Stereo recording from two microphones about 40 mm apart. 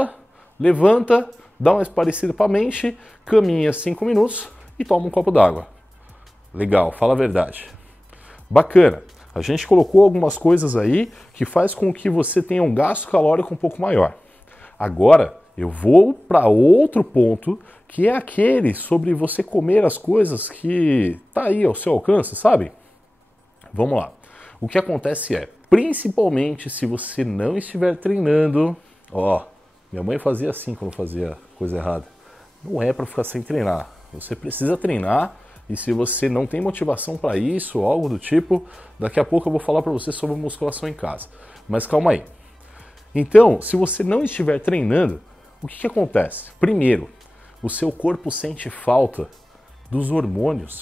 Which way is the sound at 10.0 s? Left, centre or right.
Left.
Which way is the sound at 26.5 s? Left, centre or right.
Right.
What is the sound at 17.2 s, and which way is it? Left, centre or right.
Speech, left.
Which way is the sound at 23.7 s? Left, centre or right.
Left.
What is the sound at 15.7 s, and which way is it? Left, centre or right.
Speech, left.